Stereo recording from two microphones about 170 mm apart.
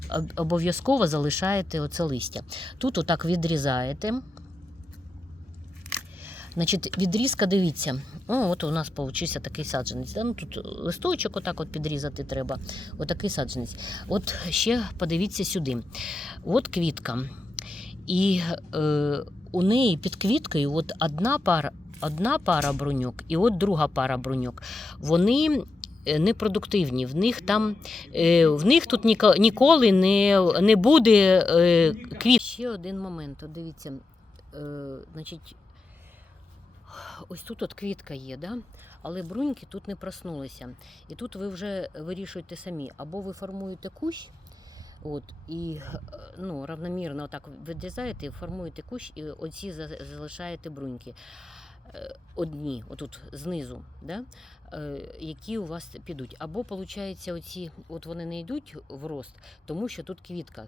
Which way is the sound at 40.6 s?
Centre (ahead or behind).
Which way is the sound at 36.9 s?
Centre (ahead or behind).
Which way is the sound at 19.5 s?
30° right (ahead or behind).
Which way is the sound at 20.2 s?
35° right (ahead or behind).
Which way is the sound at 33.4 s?
20° right (ahead or behind).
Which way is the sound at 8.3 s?
10° right (ahead or behind).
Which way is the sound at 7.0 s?
30° right (ahead or behind).